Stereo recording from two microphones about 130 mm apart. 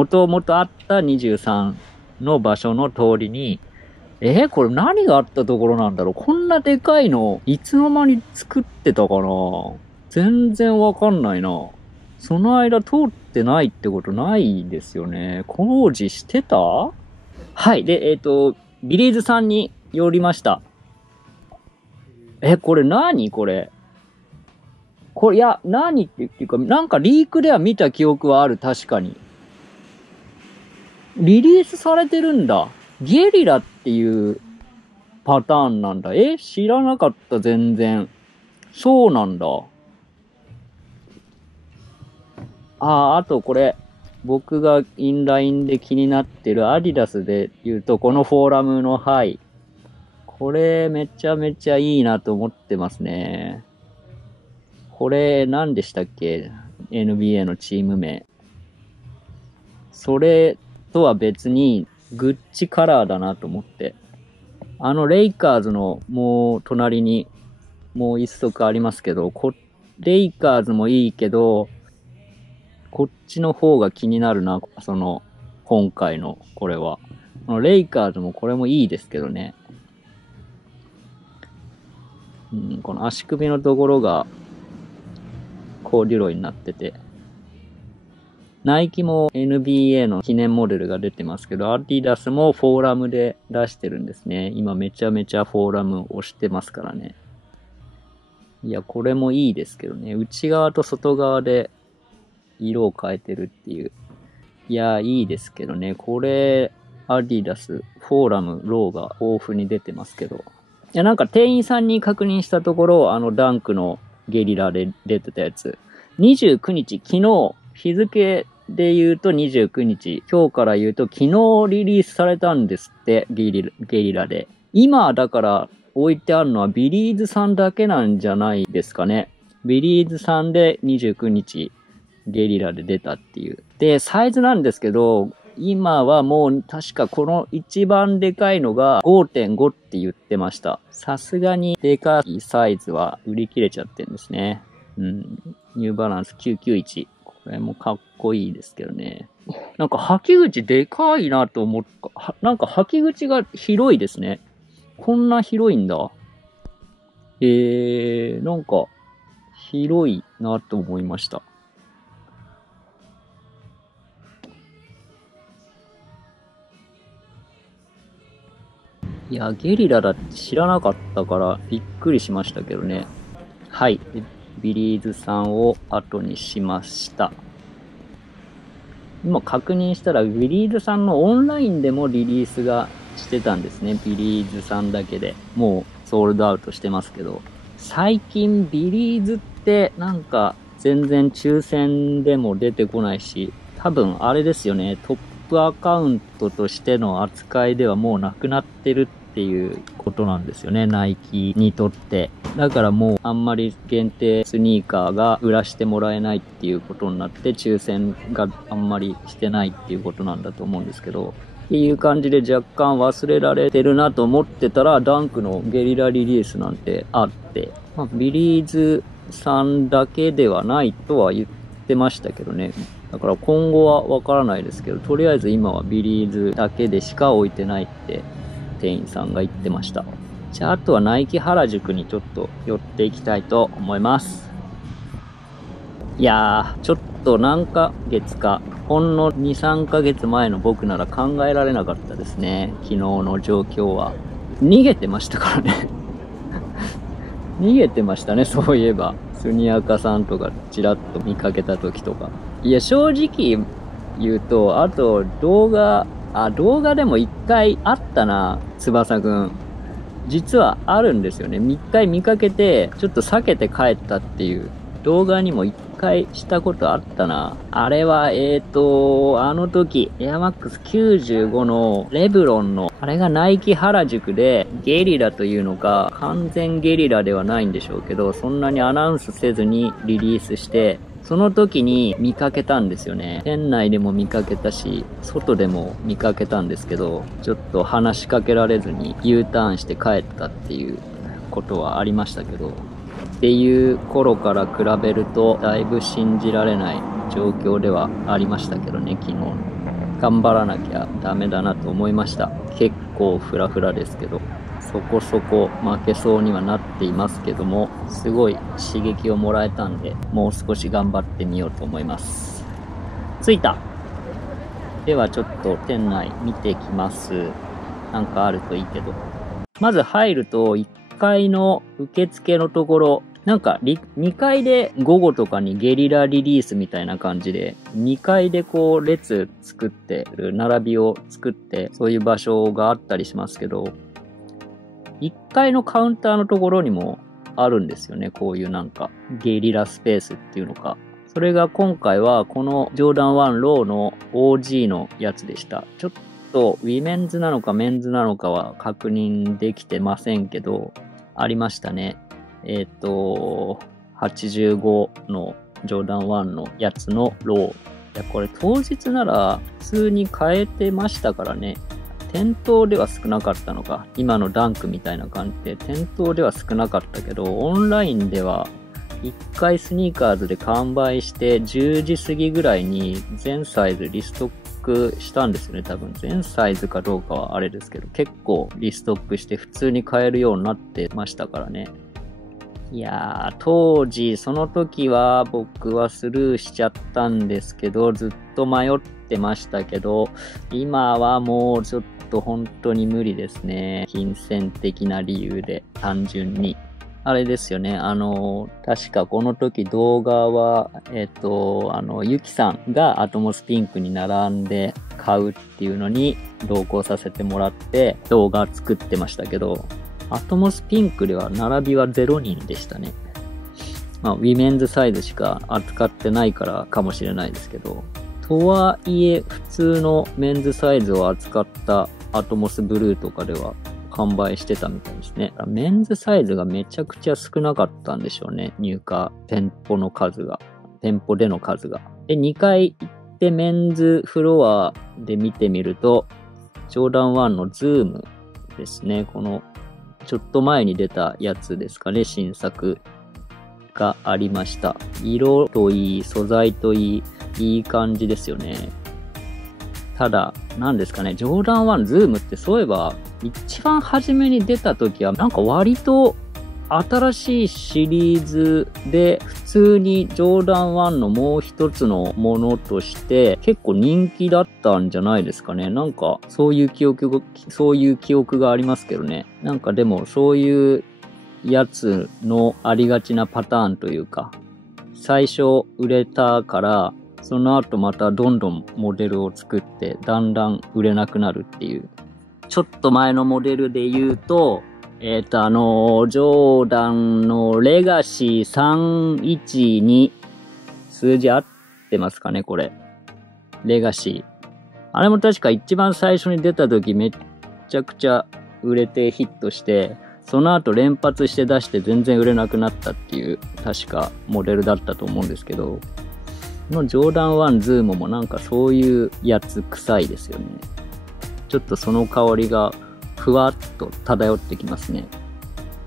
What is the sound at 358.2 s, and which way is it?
Speech, centre (ahead or behind).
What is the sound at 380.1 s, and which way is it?
Speech, 40° left (ahead or behind).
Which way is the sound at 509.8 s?
30° left (ahead or behind).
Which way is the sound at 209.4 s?
40° left (ahead or behind).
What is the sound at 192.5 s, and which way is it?
Speech, 40° left (ahead or behind).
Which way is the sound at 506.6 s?
Centre (ahead or behind).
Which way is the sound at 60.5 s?
5° right (ahead or behind).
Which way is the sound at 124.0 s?
40° left (ahead or behind).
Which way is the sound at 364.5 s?
Centre (ahead or behind).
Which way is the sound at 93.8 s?
40° left (ahead or behind).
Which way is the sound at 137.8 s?
45° left (ahead or behind).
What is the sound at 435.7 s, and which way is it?
Speech, 40° left (ahead or behind).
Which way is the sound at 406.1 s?
Centre (ahead or behind).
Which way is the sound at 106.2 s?
40° left (ahead or behind).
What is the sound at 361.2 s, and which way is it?
Speech, 40° left (ahead or behind).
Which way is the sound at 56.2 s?
Centre (ahead or behind).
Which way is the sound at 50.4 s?
40° left (ahead or behind).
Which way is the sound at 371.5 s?
Centre (ahead or behind).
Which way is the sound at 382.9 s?
40° left (ahead or behind).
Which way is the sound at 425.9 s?
35° left (ahead or behind).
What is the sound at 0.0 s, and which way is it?
Speech, 45° left (ahead or behind).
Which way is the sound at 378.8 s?
Centre (ahead or behind).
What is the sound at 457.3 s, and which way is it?
Speech, centre (ahead or behind).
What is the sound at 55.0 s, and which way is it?
Speech, 40° left (ahead or behind).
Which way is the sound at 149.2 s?
40° left (ahead or behind).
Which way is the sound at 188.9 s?
40° left (ahead or behind).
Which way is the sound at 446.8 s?
40° left (ahead or behind).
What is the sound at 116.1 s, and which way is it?
Speech, centre (ahead or behind).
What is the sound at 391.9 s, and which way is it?
Speech, 35° left (ahead or behind).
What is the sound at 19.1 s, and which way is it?
Speech, centre (ahead or behind).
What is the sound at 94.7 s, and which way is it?
Speech, 40° left (ahead or behind).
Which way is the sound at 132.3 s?
40° left (ahead or behind).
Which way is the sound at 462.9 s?
45° left (ahead or behind).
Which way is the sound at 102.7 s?
40° left (ahead or behind).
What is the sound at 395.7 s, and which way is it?
Speech, 40° left (ahead or behind).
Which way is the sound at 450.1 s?
40° left (ahead or behind).